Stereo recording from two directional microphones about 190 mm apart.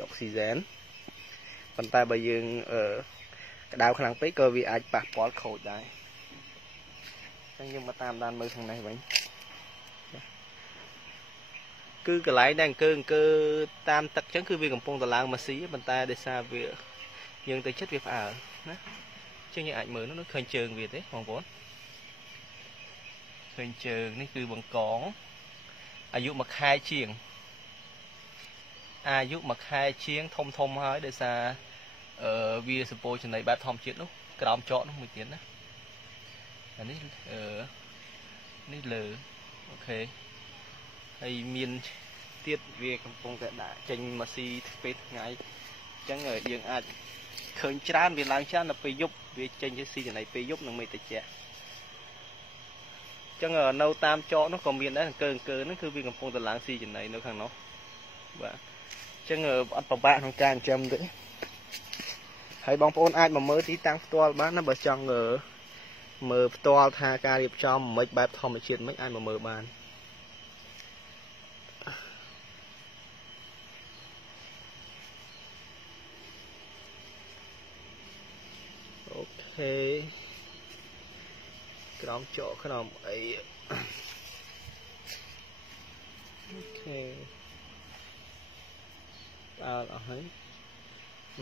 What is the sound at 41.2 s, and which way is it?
Speech, centre (ahead or behind).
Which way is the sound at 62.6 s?
5° left (ahead or behind).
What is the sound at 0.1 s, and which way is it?
Speech, 15° left (ahead or behind).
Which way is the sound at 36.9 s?
Centre (ahead or behind).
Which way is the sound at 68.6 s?
20° left (ahead or behind).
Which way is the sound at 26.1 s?
Centre (ahead or behind).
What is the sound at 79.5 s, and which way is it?
Speech, 25° left (ahead or behind).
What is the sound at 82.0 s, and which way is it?
Speech, 15° left (ahead or behind).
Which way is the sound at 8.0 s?
5° right (ahead or behind).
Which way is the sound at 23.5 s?
Centre (ahead or behind).